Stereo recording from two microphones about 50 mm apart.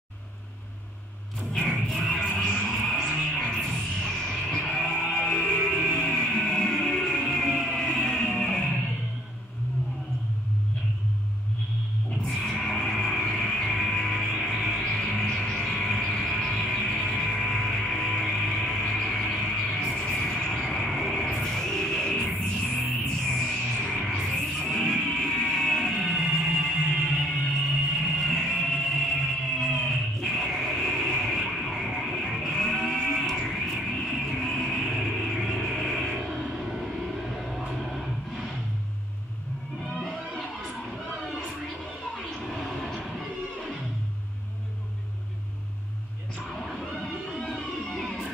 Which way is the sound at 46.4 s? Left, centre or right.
Centre.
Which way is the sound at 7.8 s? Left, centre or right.
Centre.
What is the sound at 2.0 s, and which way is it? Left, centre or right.
Music, centre.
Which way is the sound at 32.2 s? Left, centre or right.
Centre.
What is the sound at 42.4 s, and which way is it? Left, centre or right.
Vehicle, centre.